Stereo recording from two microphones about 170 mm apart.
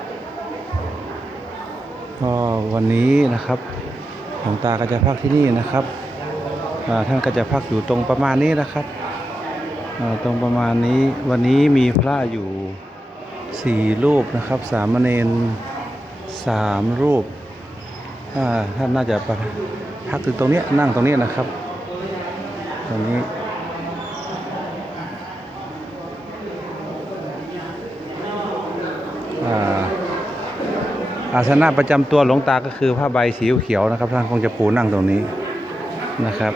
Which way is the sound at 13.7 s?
10° right (ahead or behind).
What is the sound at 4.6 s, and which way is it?
A man's voice, 25° right (ahead or behind).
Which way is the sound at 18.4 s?
5° right (ahead or behind).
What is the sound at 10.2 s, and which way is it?
Speech, 5° left (ahead or behind).